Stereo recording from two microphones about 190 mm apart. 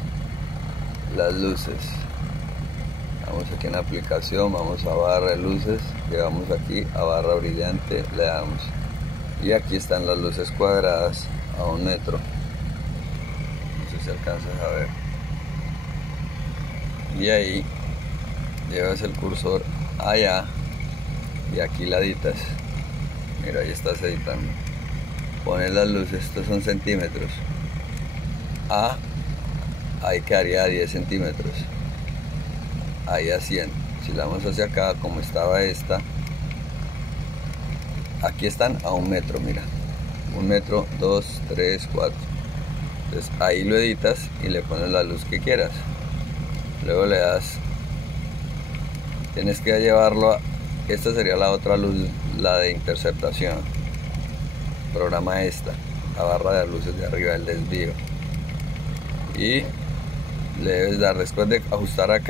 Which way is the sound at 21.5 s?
20° right (ahead or behind).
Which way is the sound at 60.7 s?
15° right (ahead or behind).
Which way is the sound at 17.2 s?
10° right (ahead or behind).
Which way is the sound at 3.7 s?
15° right (ahead or behind).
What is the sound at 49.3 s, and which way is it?
Speech, 15° right (ahead or behind).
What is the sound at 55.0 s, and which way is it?
Speech, 15° right (ahead or behind).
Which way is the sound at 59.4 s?
10° right (ahead or behind).